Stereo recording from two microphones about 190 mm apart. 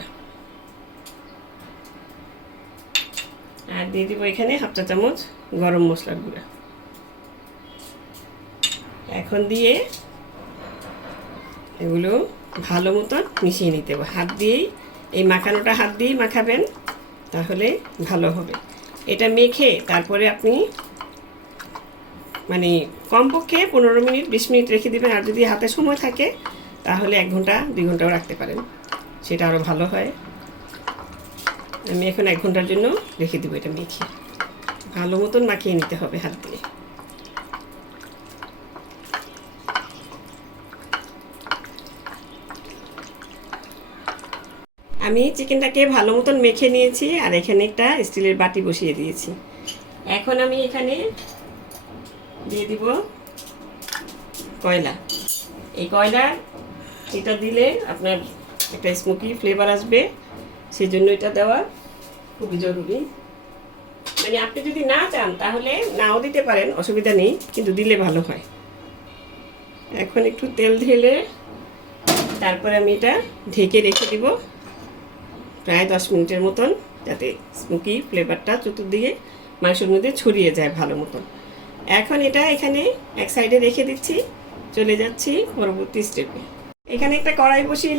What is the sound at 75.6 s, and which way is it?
A woman's voice, 55° right (ahead or behind).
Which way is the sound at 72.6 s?
55° right (ahead or behind).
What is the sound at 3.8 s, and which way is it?
Speech, 65° right (ahead or behind).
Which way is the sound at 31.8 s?
60° right (ahead or behind).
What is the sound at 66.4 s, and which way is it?
A woman's voice, 55° right (ahead or behind).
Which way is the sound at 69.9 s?
60° right (ahead or behind).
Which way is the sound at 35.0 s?
60° right (ahead or behind).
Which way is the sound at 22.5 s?
60° right (ahead or behind).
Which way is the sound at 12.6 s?
60° right (ahead or behind).